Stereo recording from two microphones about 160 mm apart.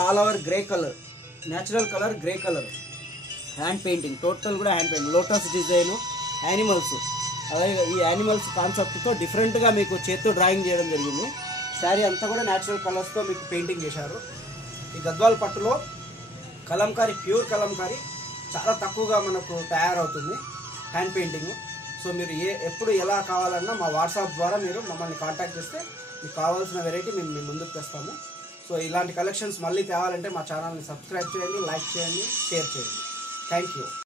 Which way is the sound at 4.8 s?
25° right (ahead or behind).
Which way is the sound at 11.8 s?
15° left (ahead or behind).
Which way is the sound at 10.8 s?
20° right (ahead or behind).